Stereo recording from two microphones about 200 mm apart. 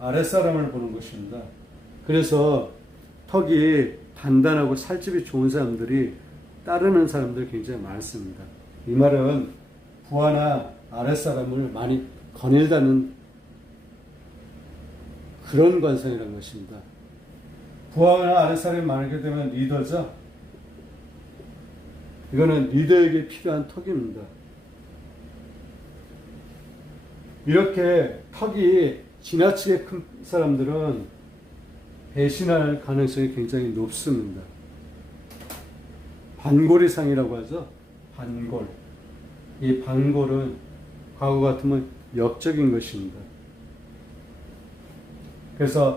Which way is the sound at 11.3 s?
20° right (ahead or behind).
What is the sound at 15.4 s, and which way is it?
A man's voice, 25° right (ahead or behind).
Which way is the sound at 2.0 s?
20° right (ahead or behind).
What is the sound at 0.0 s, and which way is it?
Speech, 15° right (ahead or behind).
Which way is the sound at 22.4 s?
20° right (ahead or behind).